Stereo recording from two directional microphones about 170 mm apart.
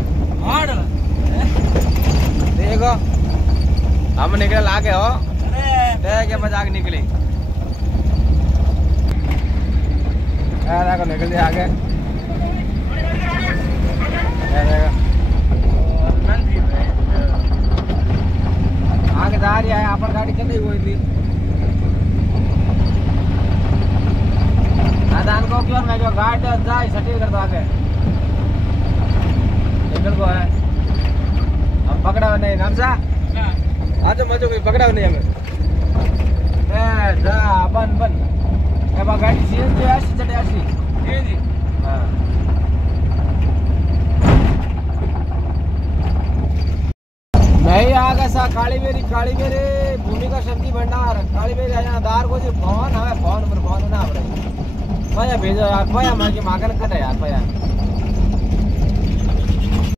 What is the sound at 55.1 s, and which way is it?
Speech, 10° left (ahead or behind).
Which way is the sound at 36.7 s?
10° right (ahead or behind).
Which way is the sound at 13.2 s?
5° right (ahead or behind).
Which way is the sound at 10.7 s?
Centre (ahead or behind).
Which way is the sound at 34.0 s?
70° right (ahead or behind).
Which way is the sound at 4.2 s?
5° right (ahead or behind).